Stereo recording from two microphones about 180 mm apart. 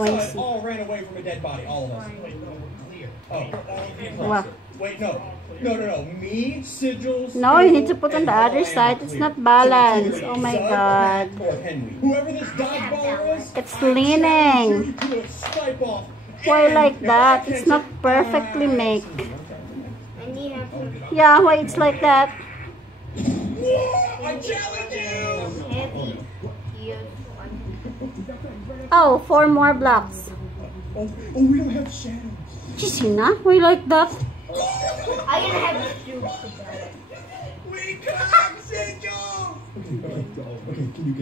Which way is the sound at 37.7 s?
55° left (ahead or behind).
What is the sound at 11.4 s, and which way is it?
A woman's voice, 50° left (ahead or behind).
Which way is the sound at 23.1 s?
50° left (ahead or behind).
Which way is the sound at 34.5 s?
55° left (ahead or behind).